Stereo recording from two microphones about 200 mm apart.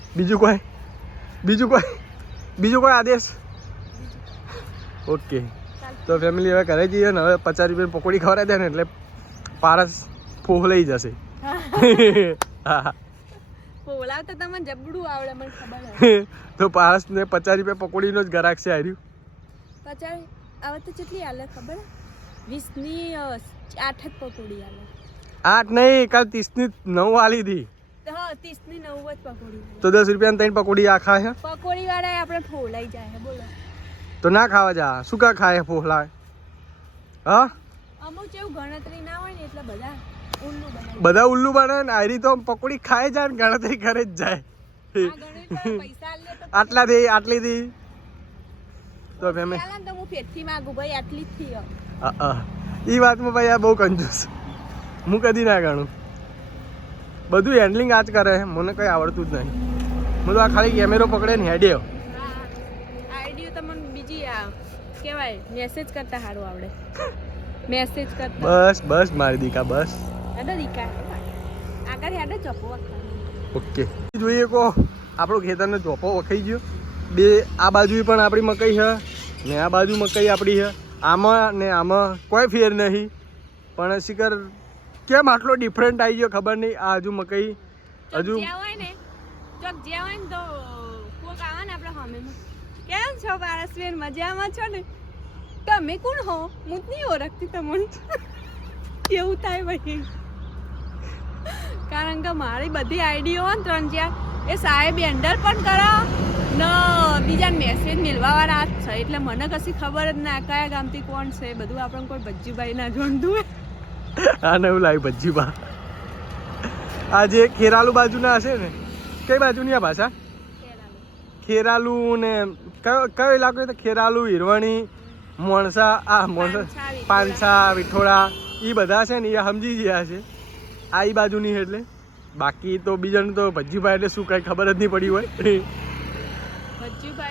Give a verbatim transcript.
બીજું કોઈ બીજું કોઈ બીજું કોઈ આદેશ? ઓકે તો ફેમિલી હવે ઘરે જઈએ ને હવે પચાસ રૂપિયાની પકોડી ખવડાવી દે ને એટલે પારસ ફોહ લઈ જશે. બોલાવતા તમને જબડું આવડે મને ખબર. તો પારસ ને પચાસ રૂપિયા પકોડીનો જ ગરાક છે આર્યું. પચાસ હવે તો કેટલી હાલે ખબર? વીસ ની આઠ જ પકોડી હાલે. આઠ નહીં, કાલ ત્રીસ ની નવ આલી હતી. હા ત્રીસ ની નવ જ પકોડી. તો દસ રૂપિયા ત્રણ પકોડી આ ખાય. પકોડી વાળા આપણે ફોલાઈ જાય. બોલો તો ના ખાવા જા. શું કા ખાય ફોલા? હા અમુક જેવું ગણતરી ના હોય ને એટલે બધા ઉલ્લુ બનાવે. બધા ઉલ્લુ બનાવે ને આરી તો પકોડી ખાય જાય ને ગણતરી કરે જ જાય. આટલા દે આટલી દી તો ફેમે તો હું ફેરથી માંગુ ભાઈ આટલી જ થી. હા ઈ વાતમાં ભાઈ આ બહુ કંજૂસ. હું કદી ના ગણું. બધું હેન્ડલિંગ આજ કરે. મને કઈ આવડતું જ નહીં. હું તો આ ખાલી કેમેરો પકડે ને હેડ્યો. આઈડિયો તમને બીજી આ કહેવાય મેસેજ કરતા સારું આવડે. મેસેજ કરતા બસ બસ મારી દીકા બસ. હેડો દીકા આગળ હેડો ચોપો વખાઈ. ઓકે જોઈએ કો આપણો ખેતરનો ચોપો વખાઈ ગયો. બે આ બાજુ પણ આપણી મકાઈ છે ને આ બાજુ મકાઈ આપણી છે. આમાં ને આમાં કોઈ ફેર નહીં. પણ શિખર કેમ આટલો ડિફરન્ટ આવી ગયો ખબર નહીં. આ હજુ મકાઈ હજુ હોય ને ચોક જ્યાં હોય ને તો કોક આવે ને આપણે સામે કેમ છો પારસબેન મજામાં છો ને? તમે કોણ હો? હું જ નહીં ઓળખતી તમને. એવું થાય ભાઈ. કારણ કે મારી બધી આઈડીઓ હોય ને ત્રણ ચાર એ સાહેબ હેન્ડલ પણ કરો ને બીજા મેસેજ મેળવા વાળા જ છે. એટલે મને કશી ખબર જ ના કયા ગામથી કોણ છે બધું આપણને કોઈ ભજ્જીભાઈ ના જોડતું હોય. આ નવું લાવી ભજ્જીબા. આ જે ખેરાલુ બાજુના હશે ને કઈ બાજુની આ ભાષા? ખેરાલુ ને કયો કયો ઇલાકો? તો ખેરાલુ, હિરવણી, મોણસા, આ મોણસા પાંચસા, વિઠોડા એ બધા છે ને એ સમજી ગયા છે આ એ બાજુની. એટલે બાકી તો બીજાનું તો ભજ્જીભાઈ એટલે શું કઈ ખબર જ નહીં પડી હોય.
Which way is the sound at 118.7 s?
50° left (ahead or behind).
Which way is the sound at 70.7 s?
5° left (ahead or behind).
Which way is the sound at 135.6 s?
45° left (ahead or behind).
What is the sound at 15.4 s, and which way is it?
Speech, 10° left (ahead or behind).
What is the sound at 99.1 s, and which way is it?
A woman's voice, 10° left (ahead or behind).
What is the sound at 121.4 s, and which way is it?
Speech, 10° left (ahead or behind).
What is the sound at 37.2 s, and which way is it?
A man's voice, 10° left (ahead or behind).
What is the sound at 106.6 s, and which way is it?
A woman's voice, 10° left (ahead or behind).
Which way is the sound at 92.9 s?
10° left (ahead or behind).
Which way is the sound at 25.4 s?
10° left (ahead or behind).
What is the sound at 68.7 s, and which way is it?
Speech, 15° left (ahead or behind).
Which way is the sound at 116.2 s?
Centre (ahead or behind).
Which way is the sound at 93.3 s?
10° left (ahead or behind).